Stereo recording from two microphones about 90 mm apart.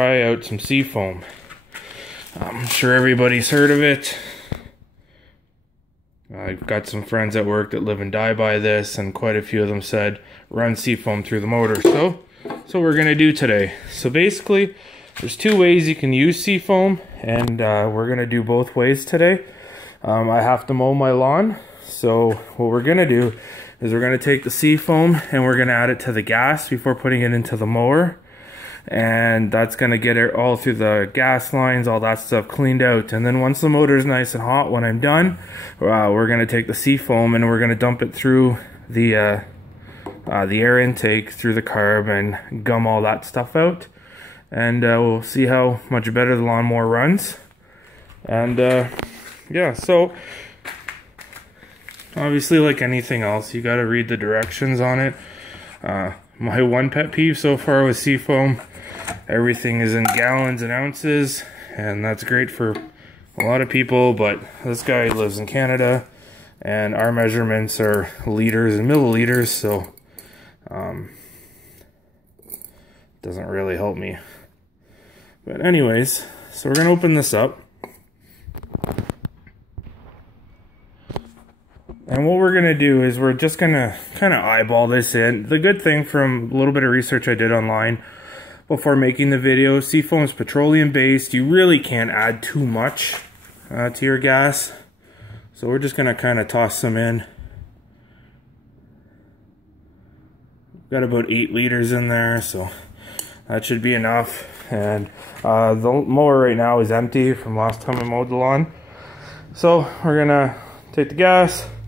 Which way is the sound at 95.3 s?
45° left (ahead or behind).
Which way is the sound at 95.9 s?
70° left (ahead or behind).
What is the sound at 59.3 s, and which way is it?
Speech, 20° right (ahead or behind).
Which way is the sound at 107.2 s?
Centre (ahead or behind).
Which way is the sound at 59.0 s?
25° right (ahead or behind).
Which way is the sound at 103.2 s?
45° left (ahead or behind).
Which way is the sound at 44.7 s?
30° left (ahead or behind).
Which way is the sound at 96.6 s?
45° left (ahead or behind).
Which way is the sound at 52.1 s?
Centre (ahead or behind).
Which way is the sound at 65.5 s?
25° left (ahead or behind).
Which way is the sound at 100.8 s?
70° left (ahead or behind).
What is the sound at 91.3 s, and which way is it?
Speech, 50° left (ahead or behind).